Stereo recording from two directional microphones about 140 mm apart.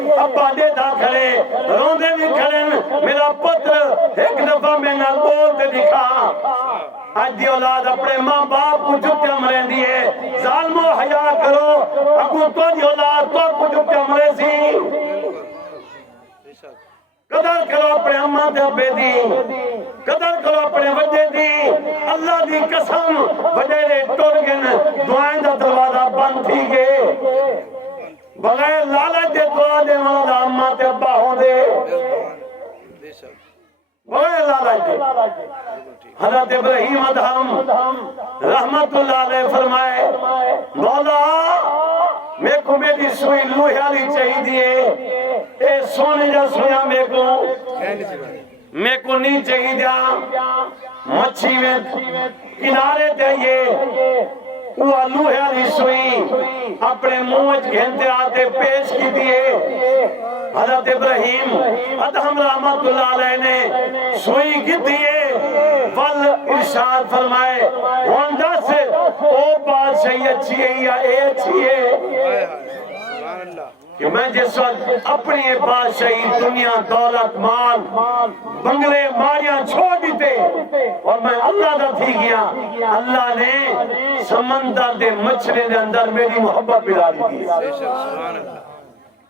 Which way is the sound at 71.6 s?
35° right (ahead or behind).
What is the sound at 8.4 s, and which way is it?
A man's voice, 25° left (ahead or behind).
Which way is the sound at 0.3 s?
20° left (ahead or behind).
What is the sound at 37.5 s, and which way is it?
Speech, 35° right (ahead or behind).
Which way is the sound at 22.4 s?
40° right (ahead or behind).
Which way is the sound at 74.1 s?
20° left (ahead or behind).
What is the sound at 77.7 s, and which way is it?
Speech, 35° right (ahead or behind).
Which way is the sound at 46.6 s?
50° right (ahead or behind).